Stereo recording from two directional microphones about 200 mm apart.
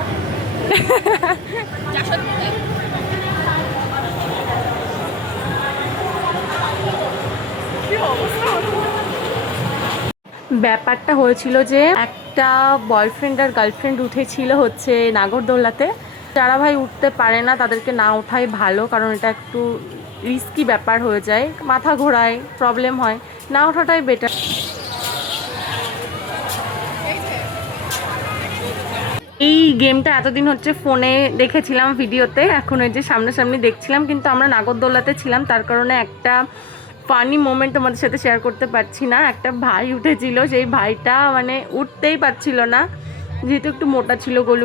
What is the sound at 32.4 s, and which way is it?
A woman's voice, 25° left (ahead or behind).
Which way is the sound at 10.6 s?
35° left (ahead or behind).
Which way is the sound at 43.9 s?
25° left (ahead or behind).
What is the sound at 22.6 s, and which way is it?
A woman's voice, 30° left (ahead or behind).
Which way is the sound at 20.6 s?
20° left (ahead or behind).